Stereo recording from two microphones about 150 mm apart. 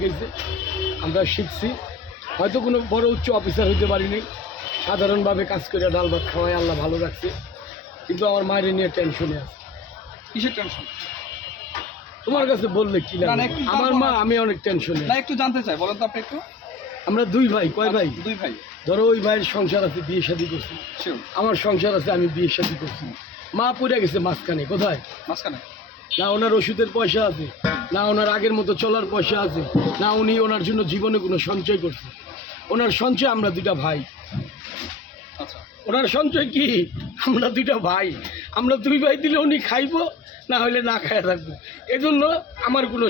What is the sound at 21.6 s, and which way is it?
A man's voice, 30° left (ahead or behind).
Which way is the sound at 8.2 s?
25° left (ahead or behind).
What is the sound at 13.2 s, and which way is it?
A man's voice, 15° left (ahead or behind).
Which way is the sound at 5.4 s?
25° left (ahead or behind).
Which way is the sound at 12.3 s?
30° left (ahead or behind).